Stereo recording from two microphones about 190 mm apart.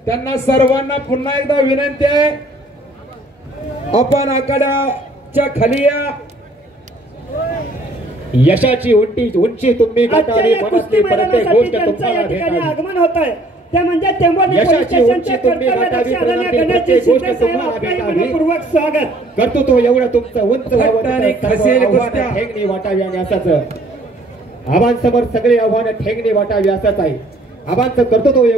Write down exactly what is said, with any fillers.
त्यांना सर्वांना पुन्हा एकदा विनंती आहे, आपण आखाड्याच्या खाली या. यशाची उंची उंची तुम्ही गाठावी, कुस्ती प्रत्येक गोष्ट तुम्हाला भेटावी. आगमन होत आहे ते म्हणजे टेंभोर्णी यशाची उंची तुम्ही गाठावी, प्रत्येक गोष्ट तुम्हाला भेटावी. पूर्वक स्वागत कर्तृत्व एवढं तुमचं उंच आणि खसेल कुस्त्या ठेंगणी वाटावी आणि असंच आव्हान समोर सगळे आव्हान ठेंगणी वाटावी असंच आहे. आव्हानचं कर्तृत्व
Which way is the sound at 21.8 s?
40° left (ahead or behind).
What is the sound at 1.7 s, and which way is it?
Speech, 25° left (ahead or behind).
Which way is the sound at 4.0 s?
15° right (ahead or behind).